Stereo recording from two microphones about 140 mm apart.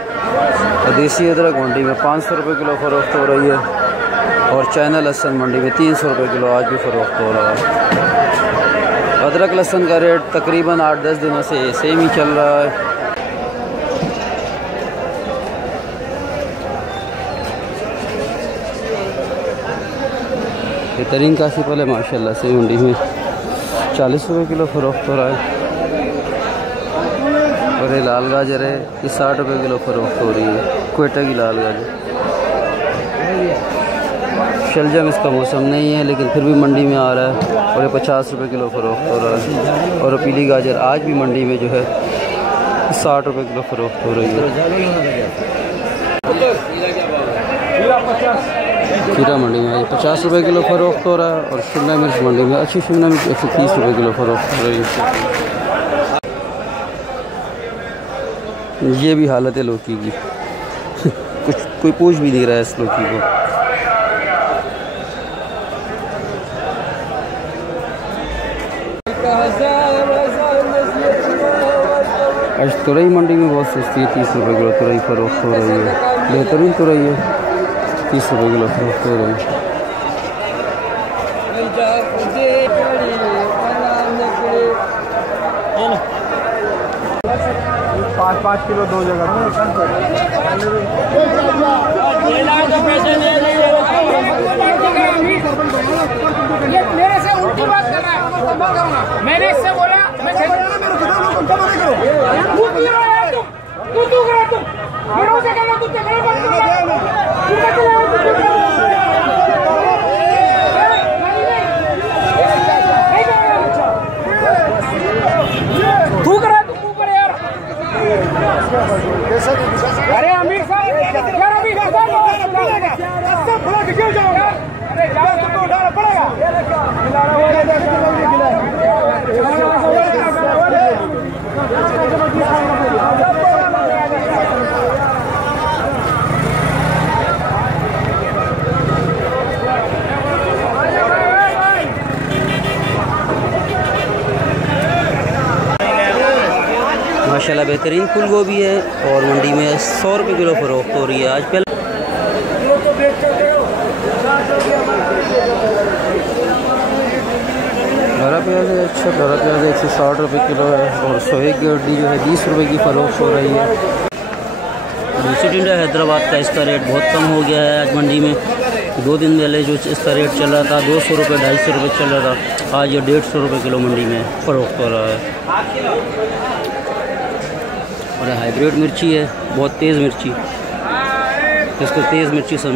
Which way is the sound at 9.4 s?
Centre (ahead or behind).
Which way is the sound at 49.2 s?
30° left (ahead or behind).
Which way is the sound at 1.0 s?
5° left (ahead or behind).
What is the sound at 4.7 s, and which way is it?
A man's voice, 5° left (ahead or behind).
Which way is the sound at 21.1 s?
35° left (ahead or behind).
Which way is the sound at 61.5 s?
15° left (ahead or behind).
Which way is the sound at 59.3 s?
15° left (ahead or behind).